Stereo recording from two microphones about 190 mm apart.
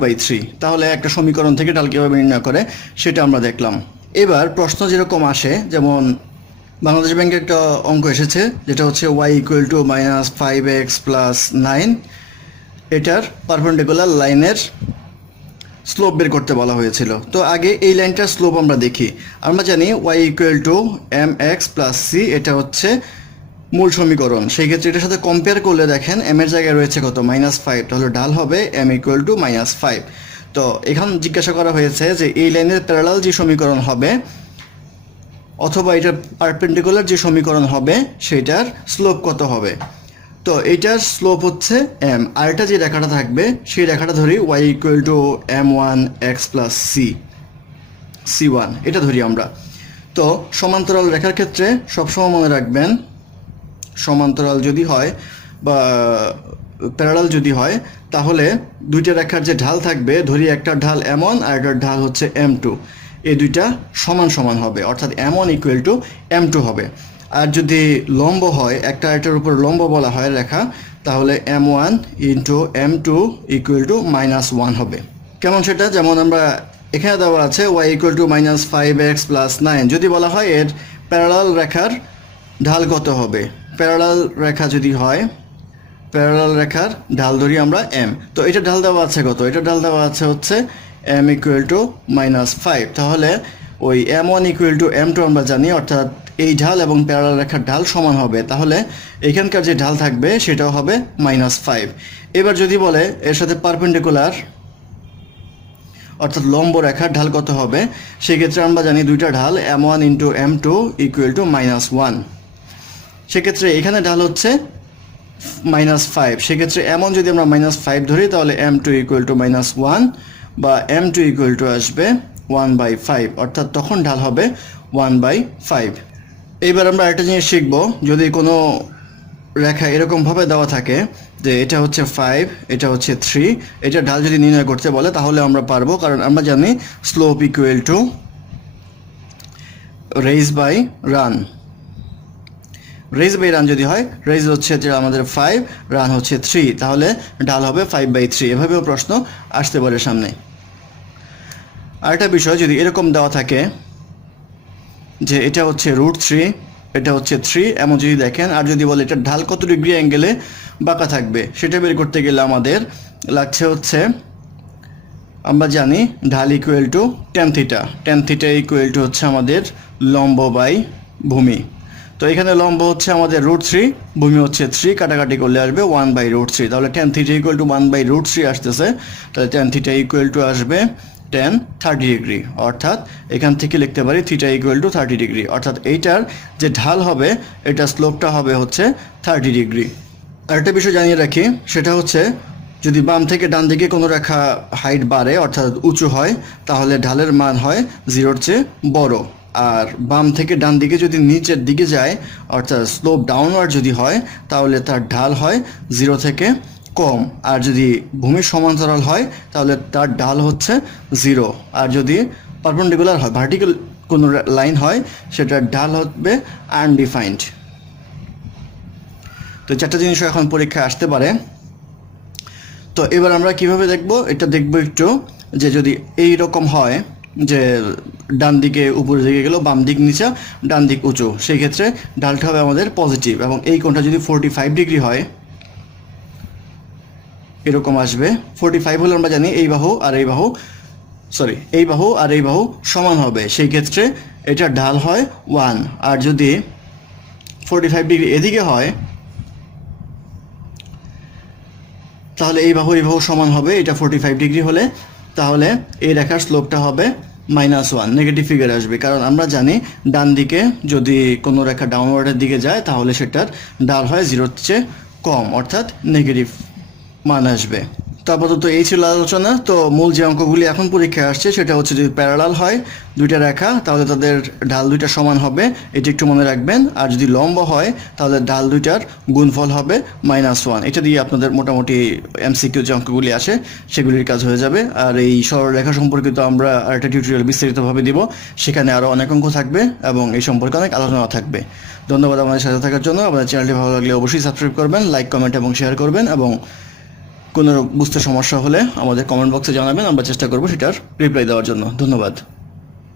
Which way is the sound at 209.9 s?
55° left (ahead or behind).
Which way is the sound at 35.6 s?
55° left (ahead or behind).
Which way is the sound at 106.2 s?
50° left (ahead or behind).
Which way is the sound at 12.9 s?
60° left (ahead or behind).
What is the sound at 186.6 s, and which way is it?
A man's voice, 55° left (ahead or behind).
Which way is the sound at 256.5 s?
50° left (ahead or behind).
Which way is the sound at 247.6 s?
45° left (ahead or behind).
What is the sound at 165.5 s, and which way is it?
A man's voice, 55° left (ahead or behind).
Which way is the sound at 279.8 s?
55° left (ahead or behind).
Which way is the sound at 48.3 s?
50° left (ahead or behind).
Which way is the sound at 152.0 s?
55° left (ahead or behind).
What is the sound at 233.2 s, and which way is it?
Speech, 50° left (ahead or behind).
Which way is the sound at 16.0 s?
55° left (ahead or behind).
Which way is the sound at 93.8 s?
50° left (ahead or behind).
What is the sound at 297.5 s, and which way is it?
Speech, 60° left (ahead or behind).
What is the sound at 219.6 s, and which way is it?
Speech, 55° left (ahead or behind).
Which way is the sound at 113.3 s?
50° left (ahead or behind).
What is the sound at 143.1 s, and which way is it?
Speech, 55° left (ahead or behind).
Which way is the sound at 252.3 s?
50° left (ahead or behind).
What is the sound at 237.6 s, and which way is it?
Speech, 55° left (ahead or behind).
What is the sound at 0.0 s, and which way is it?
A man's voice, 55° left (ahead or behind).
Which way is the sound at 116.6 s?
50° left (ahead or behind).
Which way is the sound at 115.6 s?
50° left (ahead or behind).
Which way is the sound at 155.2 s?
55° left (ahead or behind).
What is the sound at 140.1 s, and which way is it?
Speech, 55° left (ahead or behind).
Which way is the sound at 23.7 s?
55° left (ahead or behind).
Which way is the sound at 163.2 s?
55° left (ahead or behind).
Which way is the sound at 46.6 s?
50° left (ahead or behind).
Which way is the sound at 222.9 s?
55° left (ahead or behind).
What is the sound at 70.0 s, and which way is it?
Speech, 50° left (ahead or behind).